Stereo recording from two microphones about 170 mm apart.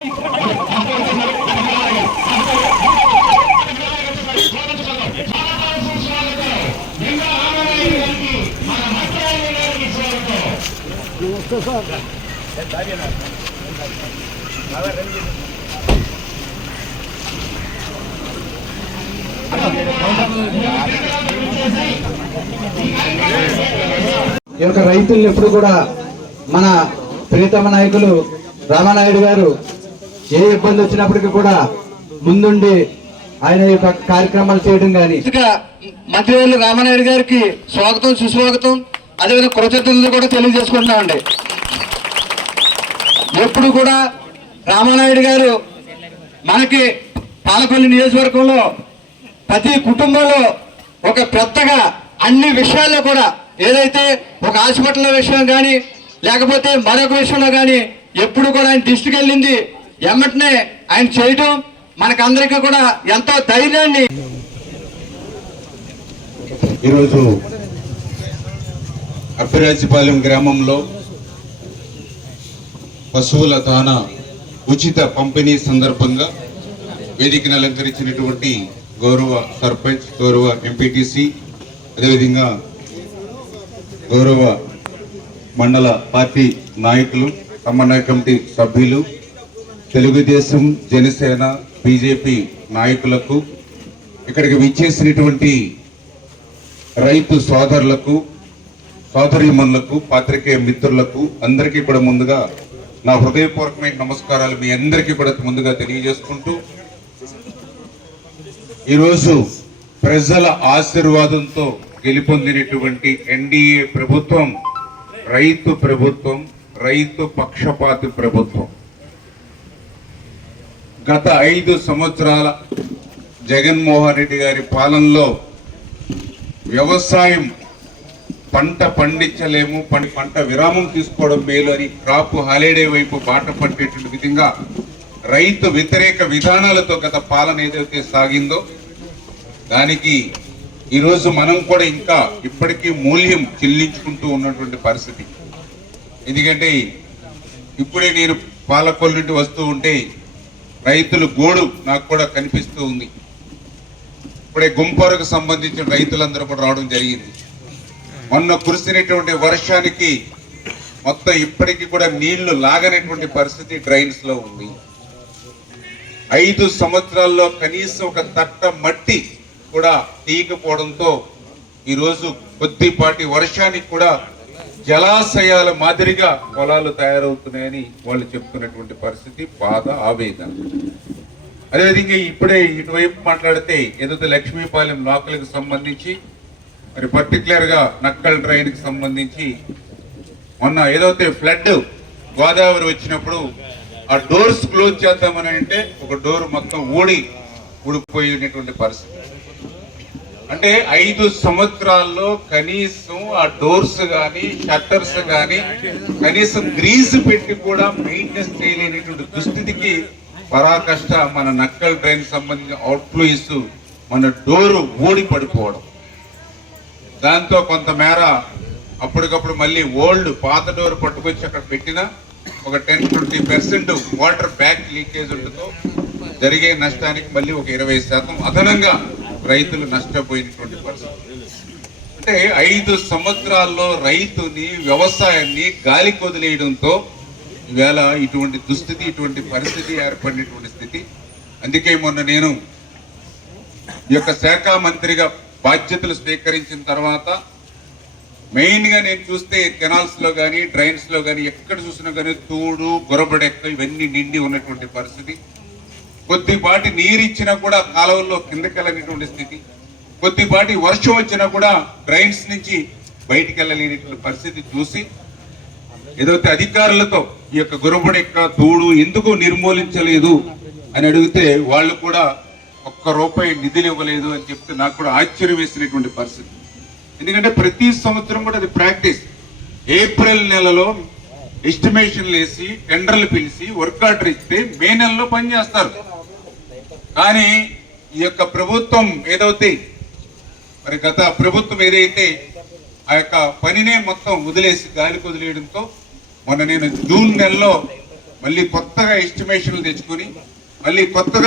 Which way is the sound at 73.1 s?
45° right (ahead or behind).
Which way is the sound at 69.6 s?
45° right (ahead or behind).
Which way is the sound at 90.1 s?
45° right (ahead or behind).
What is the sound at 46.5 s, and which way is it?
A man's voice, 65° right (ahead or behind).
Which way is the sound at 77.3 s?
50° right (ahead or behind).